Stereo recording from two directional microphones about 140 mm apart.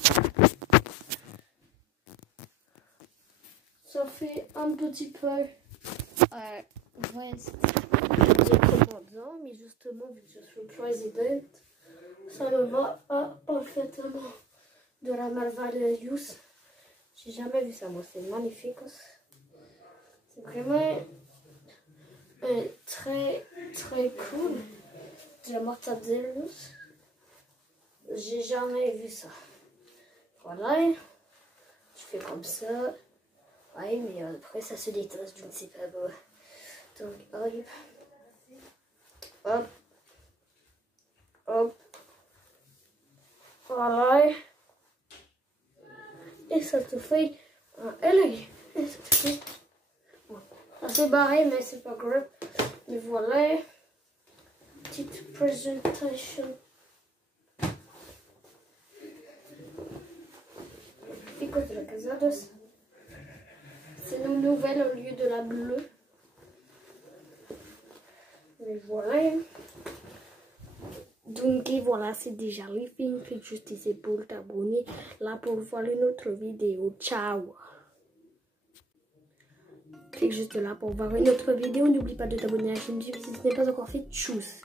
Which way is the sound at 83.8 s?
20° right (ahead or behind).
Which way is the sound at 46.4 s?
5° left (ahead or behind).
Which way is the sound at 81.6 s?
Centre (ahead or behind).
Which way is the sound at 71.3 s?
15° right (ahead or behind).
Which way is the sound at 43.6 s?
15° left (ahead or behind).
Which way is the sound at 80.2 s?
15° right (ahead or behind).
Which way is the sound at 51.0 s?
Centre (ahead or behind).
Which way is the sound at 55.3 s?
Centre (ahead or behind).